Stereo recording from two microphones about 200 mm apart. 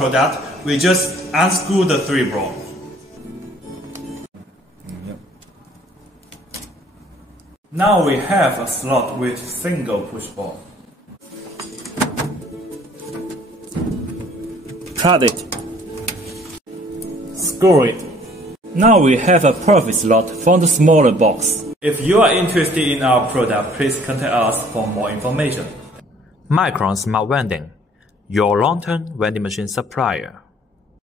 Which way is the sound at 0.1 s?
Centre (ahead or behind).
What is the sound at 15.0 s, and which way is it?
Speech, 20° right (ahead or behind).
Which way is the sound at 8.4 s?
30° right (ahead or behind).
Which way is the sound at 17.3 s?
15° right (ahead or behind).